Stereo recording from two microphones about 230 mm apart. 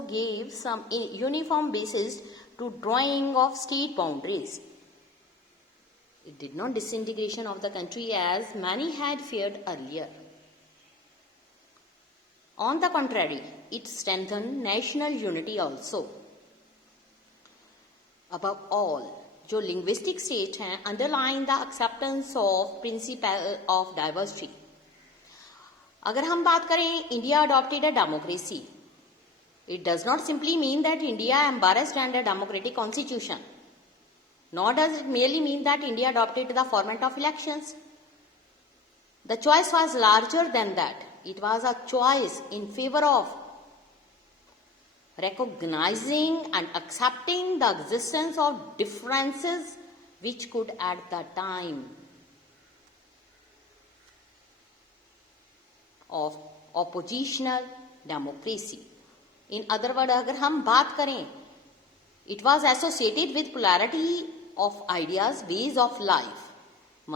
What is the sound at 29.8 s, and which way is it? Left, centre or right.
A woman's voice, centre.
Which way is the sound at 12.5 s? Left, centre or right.
Centre.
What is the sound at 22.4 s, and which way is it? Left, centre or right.
A woman's voice, centre.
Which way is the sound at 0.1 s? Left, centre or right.
Centre.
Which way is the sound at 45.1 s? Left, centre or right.
Centre.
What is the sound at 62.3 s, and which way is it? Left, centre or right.
A woman's voice, centre.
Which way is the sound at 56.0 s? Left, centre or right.
Centre.